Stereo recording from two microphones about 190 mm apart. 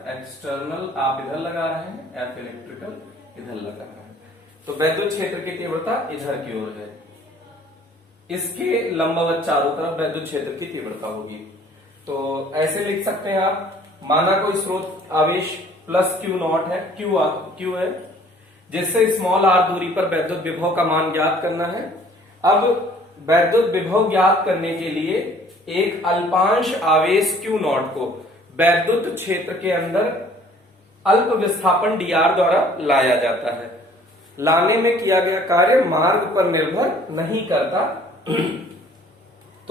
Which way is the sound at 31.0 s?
Centre (ahead or behind).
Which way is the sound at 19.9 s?
10° right (ahead or behind).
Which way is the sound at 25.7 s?
Centre (ahead or behind).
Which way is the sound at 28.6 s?
10° right (ahead or behind).